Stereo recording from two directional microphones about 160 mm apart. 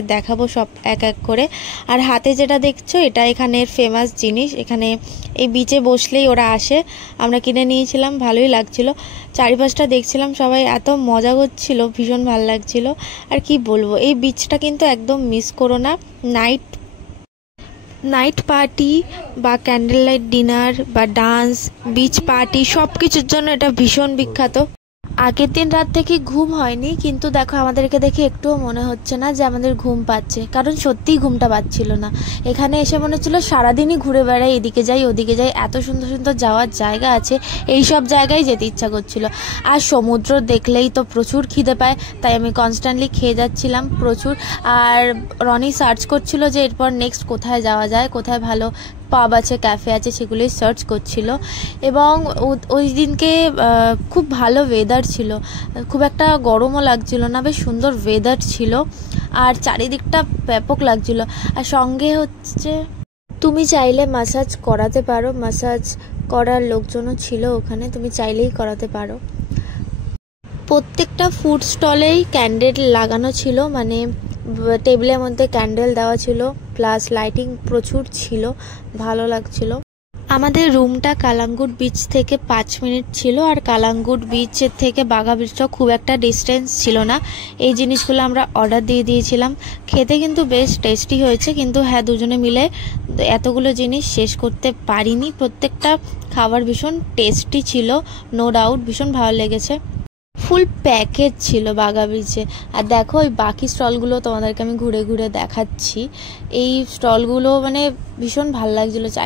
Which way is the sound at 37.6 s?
55° left (ahead or behind).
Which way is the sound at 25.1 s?
70° left (ahead or behind).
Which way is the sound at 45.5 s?
40° left (ahead or behind).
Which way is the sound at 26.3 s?
40° left (ahead or behind).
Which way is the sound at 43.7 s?
30° left (ahead or behind).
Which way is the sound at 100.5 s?
50° left (ahead or behind).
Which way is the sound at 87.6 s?
40° left (ahead or behind).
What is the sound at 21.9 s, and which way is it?
A woman's voice, 75° left (ahead or behind).